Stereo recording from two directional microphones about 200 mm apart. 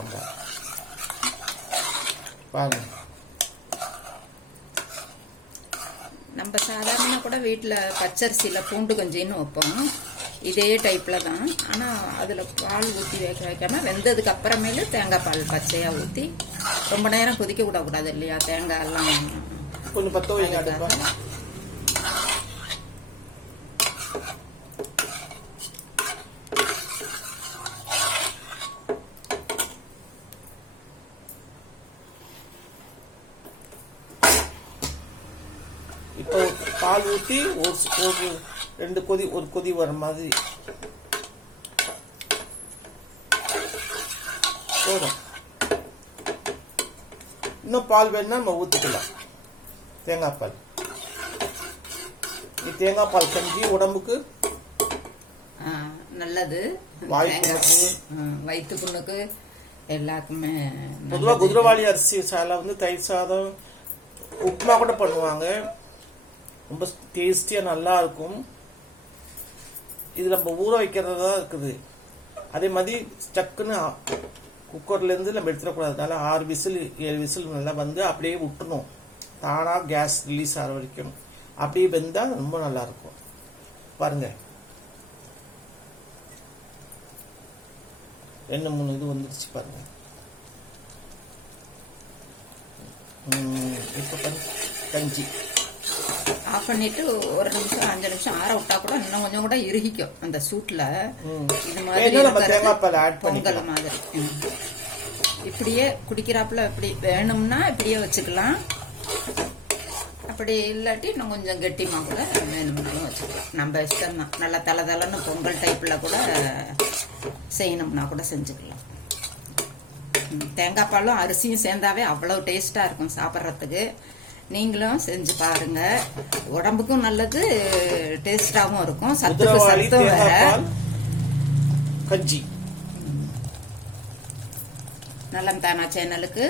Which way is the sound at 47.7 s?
15° left (ahead or behind).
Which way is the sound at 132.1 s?
15° left (ahead or behind).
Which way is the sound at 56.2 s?
50° left (ahead or behind).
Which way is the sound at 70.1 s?
10° left (ahead or behind).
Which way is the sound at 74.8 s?
15° left (ahead or behind).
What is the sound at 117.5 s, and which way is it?
A woman's voice, 50° left (ahead or behind).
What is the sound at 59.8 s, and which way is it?
Speech, 50° left (ahead or behind).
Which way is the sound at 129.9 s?
50° left (ahead or behind).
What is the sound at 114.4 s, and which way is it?
A woman's voice, 50° left (ahead or behind).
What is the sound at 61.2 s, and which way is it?
Speech, 10° left (ahead or behind).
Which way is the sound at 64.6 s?
10° left (ahead or behind).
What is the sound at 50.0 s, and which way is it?
Speech, 15° left (ahead or behind).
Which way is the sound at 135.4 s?
50° left (ahead or behind).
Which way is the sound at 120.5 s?
50° left (ahead or behind).